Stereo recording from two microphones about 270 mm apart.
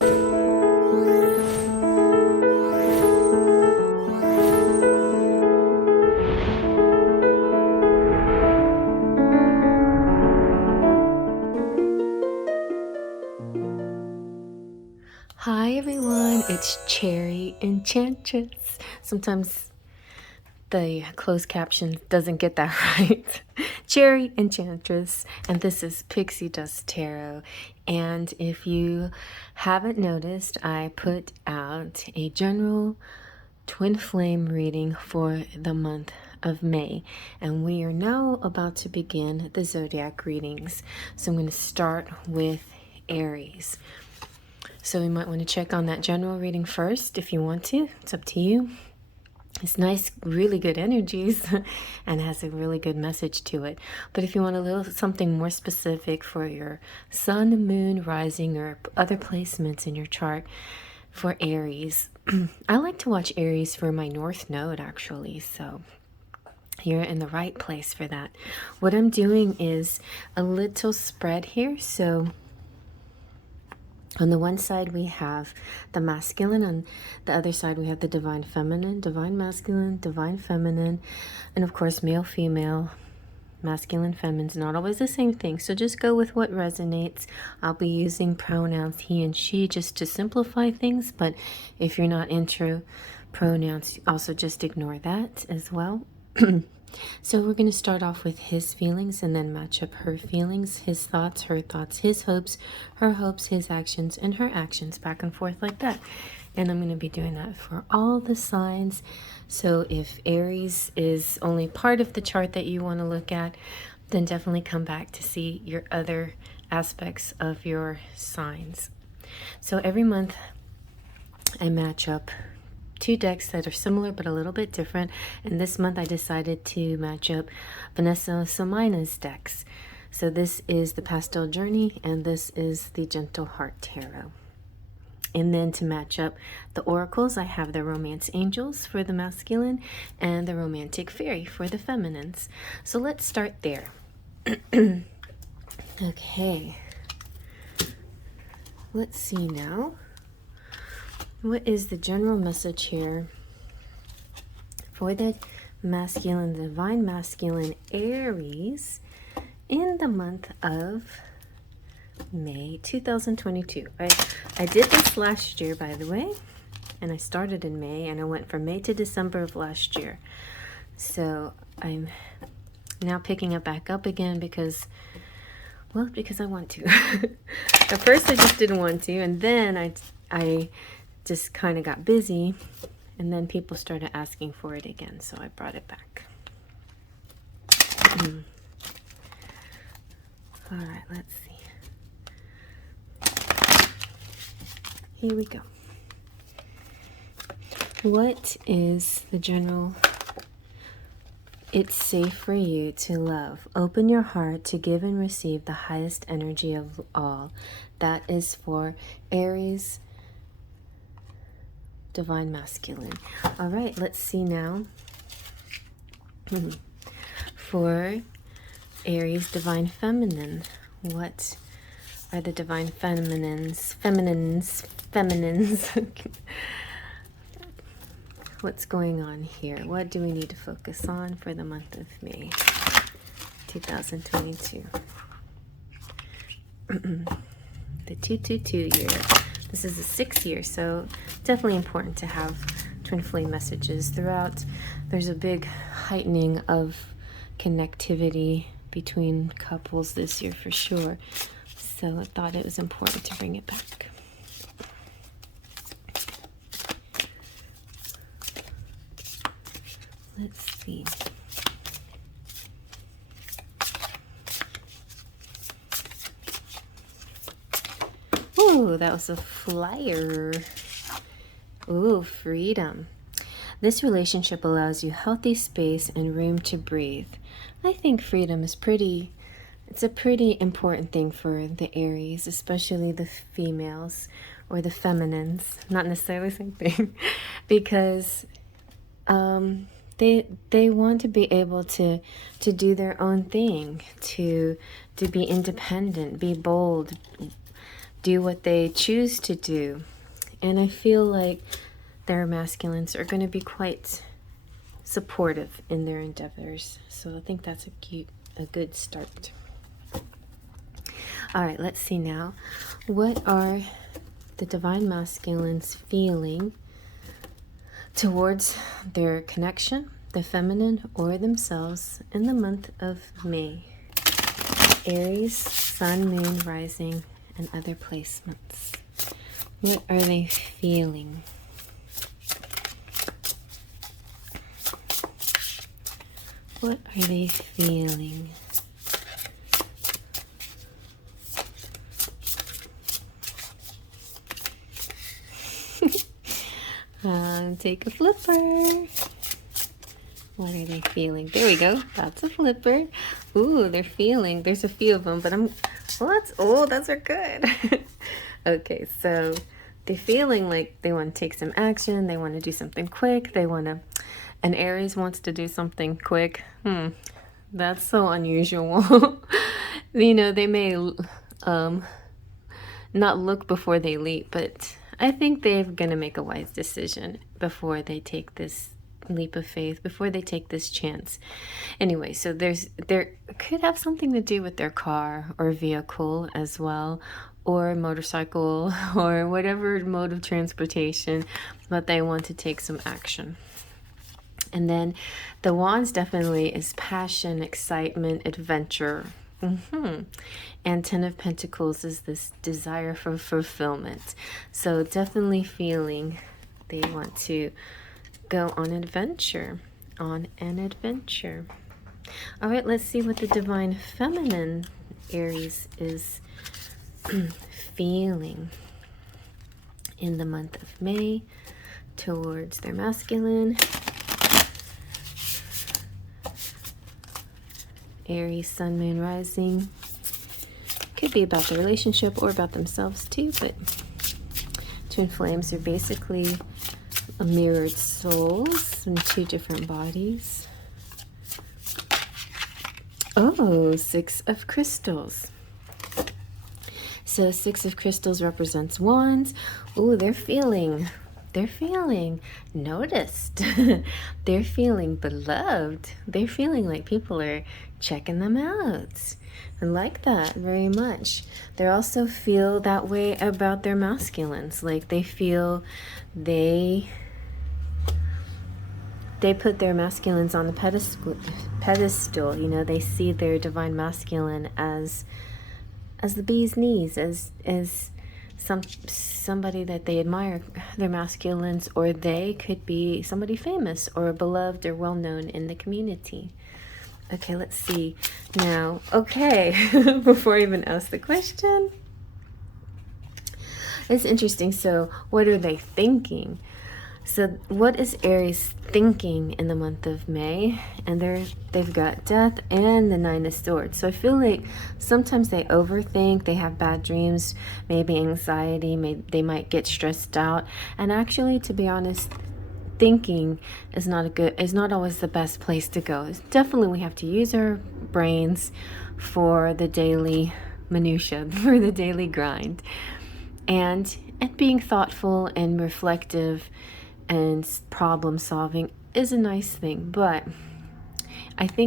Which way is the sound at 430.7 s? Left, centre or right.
Centre.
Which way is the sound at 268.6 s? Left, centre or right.
Right.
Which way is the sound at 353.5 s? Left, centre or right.
Right.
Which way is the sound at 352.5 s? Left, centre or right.
Right.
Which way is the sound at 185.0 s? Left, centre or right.
Centre.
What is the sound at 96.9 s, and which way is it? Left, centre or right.
A woman's voice, centre.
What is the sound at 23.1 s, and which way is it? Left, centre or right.
A woman's voice, centre.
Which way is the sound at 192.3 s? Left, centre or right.
Centre.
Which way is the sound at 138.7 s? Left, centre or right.
Centre.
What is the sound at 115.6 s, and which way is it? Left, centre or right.
A woman's voice, centre.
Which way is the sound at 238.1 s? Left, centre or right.
Centre.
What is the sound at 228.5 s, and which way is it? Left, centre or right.
Speech, centre.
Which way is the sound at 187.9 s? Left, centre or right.
Centre.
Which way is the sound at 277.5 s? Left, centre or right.
Right.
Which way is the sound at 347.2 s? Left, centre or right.
Right.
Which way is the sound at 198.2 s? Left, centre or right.
Right.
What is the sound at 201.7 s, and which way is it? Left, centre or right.
A woman's voice, centre.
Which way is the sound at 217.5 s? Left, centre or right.
Centre.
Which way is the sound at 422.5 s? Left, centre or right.
Centre.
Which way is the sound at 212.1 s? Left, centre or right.
Centre.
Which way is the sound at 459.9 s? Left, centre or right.
Centre.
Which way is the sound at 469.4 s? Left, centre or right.
Centre.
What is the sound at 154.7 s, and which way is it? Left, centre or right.
Speech, centre.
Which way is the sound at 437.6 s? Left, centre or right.
Centre.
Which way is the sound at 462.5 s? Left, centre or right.
Centre.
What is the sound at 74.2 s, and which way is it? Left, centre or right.
Speech, centre.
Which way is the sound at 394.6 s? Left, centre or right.
Centre.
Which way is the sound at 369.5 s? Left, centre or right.
Centre.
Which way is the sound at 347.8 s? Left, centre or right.
Right.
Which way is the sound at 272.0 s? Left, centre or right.
Centre.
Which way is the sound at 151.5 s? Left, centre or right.
Centre.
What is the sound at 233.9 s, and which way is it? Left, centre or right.
Speech, centre.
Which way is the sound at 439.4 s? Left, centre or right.
Centre.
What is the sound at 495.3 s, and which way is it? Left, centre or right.
Speech, centre.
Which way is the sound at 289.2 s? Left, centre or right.
Right.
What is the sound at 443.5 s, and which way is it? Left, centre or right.
Speech, right.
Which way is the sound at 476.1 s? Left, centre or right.
Centre.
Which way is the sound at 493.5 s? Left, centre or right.
Centre.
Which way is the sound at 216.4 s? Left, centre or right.
Right.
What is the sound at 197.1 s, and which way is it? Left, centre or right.
Scissors, right.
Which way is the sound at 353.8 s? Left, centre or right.
Right.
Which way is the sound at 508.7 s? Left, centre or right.
Centre.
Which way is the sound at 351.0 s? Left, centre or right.
Centre.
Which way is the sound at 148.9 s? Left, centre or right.
Centre.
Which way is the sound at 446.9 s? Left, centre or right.
Centre.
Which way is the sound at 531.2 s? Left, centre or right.
Centre.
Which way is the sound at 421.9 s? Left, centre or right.
Centre.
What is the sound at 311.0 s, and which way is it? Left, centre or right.
A woman's voice, centre.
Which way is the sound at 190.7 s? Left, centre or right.
Centre.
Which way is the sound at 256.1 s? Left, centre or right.
Right.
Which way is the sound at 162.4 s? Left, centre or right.
Centre.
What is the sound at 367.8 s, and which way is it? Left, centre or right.
Speech, centre.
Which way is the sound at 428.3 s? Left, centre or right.
Centre.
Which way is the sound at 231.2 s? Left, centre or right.
Centre.